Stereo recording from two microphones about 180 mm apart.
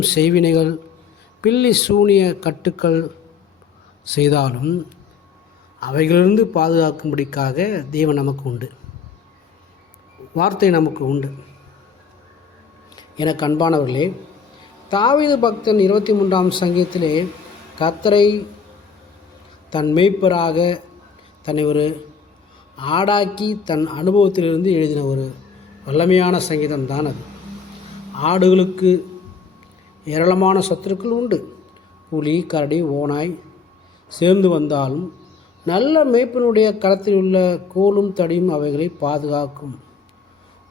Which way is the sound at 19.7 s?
25° left (ahead or behind).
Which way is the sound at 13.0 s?
25° left (ahead or behind).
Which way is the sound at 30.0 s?
35° left (ahead or behind).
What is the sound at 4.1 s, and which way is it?
Speech, 65° left (ahead or behind).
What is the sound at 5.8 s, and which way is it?
A man's voice, 60° left (ahead or behind).